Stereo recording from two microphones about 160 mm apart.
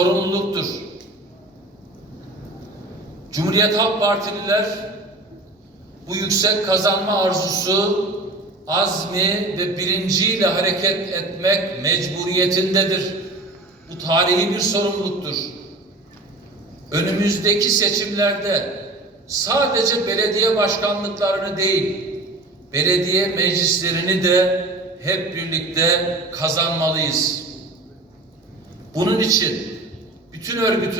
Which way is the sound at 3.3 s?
25° right (ahead or behind).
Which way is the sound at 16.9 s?
20° right (ahead or behind).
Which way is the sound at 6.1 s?
20° right (ahead or behind).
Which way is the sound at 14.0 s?
25° right (ahead or behind).